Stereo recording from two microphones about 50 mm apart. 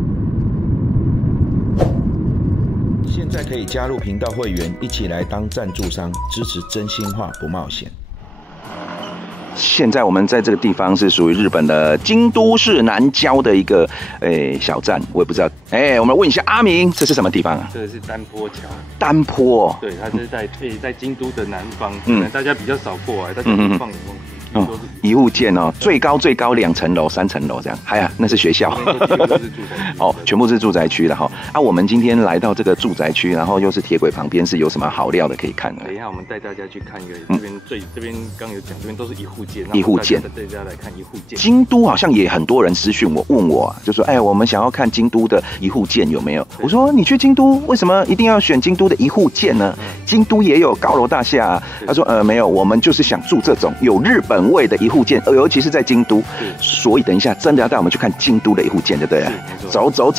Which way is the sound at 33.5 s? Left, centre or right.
Left.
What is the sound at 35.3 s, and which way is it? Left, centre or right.
Speech, centre.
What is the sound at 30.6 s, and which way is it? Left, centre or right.
Speech, left.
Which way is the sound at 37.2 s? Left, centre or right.
Centre.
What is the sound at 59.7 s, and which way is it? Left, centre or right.
Speech, left.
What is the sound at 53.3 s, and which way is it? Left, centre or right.
Speech, left.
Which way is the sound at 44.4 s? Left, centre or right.
Left.